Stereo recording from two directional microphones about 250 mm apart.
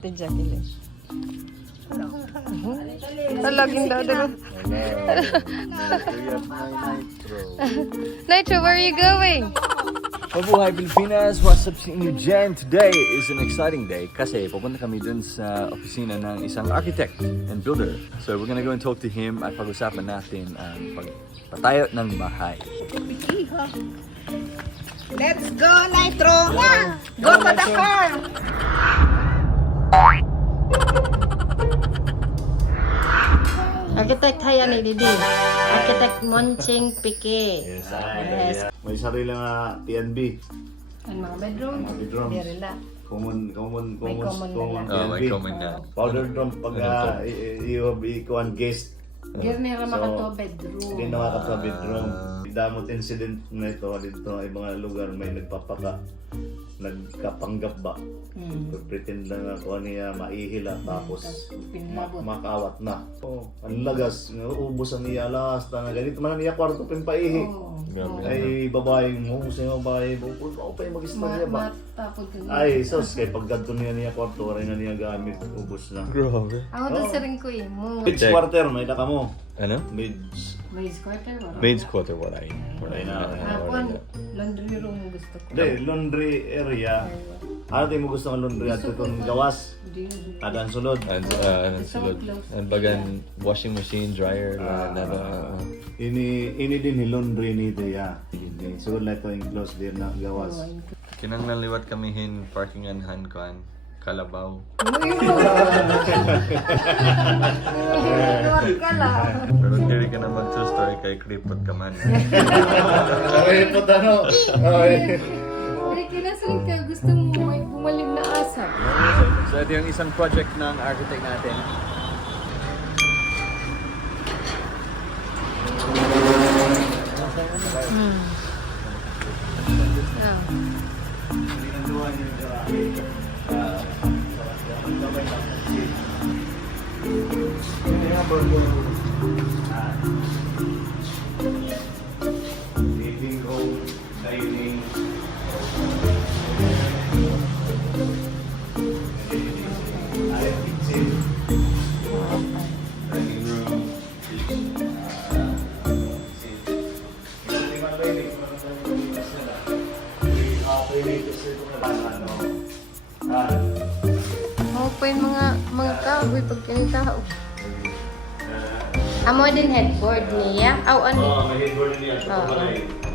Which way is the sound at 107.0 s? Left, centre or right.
Centre.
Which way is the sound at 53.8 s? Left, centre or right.
Centre.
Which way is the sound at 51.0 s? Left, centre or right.
Left.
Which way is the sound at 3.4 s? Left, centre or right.
Centre.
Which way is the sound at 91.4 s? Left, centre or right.
Left.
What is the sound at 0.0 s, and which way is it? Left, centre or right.
Speech, centre.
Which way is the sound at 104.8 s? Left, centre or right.
Centre.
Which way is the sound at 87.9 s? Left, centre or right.
Centre.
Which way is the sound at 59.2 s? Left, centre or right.
Centre.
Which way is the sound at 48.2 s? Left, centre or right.
Centre.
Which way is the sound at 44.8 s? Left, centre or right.
Centre.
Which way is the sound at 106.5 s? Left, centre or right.
Left.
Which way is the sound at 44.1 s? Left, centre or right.
Centre.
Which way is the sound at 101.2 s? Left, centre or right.
Centre.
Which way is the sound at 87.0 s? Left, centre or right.
Centre.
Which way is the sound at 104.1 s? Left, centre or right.
Centre.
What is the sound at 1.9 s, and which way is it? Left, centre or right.
Speech, centre.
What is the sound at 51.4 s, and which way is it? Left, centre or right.
Speech, centre.